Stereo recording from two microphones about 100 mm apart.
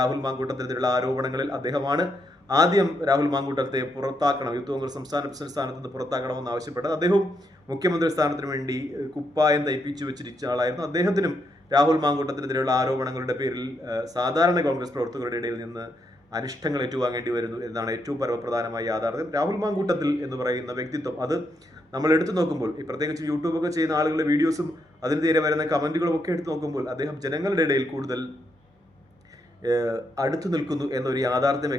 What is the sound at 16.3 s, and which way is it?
A man's voice, 35° right (ahead or behind).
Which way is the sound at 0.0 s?
40° right (ahead or behind).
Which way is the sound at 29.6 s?
35° right (ahead or behind).